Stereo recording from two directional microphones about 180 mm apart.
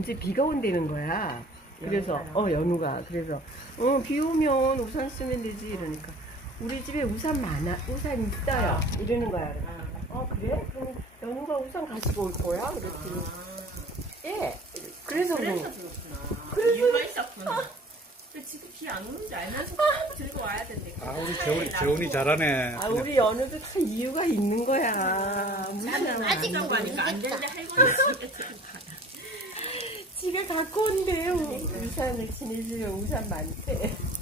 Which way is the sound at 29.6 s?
35° left (ahead or behind).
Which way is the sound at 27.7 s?
45° left (ahead or behind).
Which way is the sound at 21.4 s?
10° left (ahead or behind).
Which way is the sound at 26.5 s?
75° right (ahead or behind).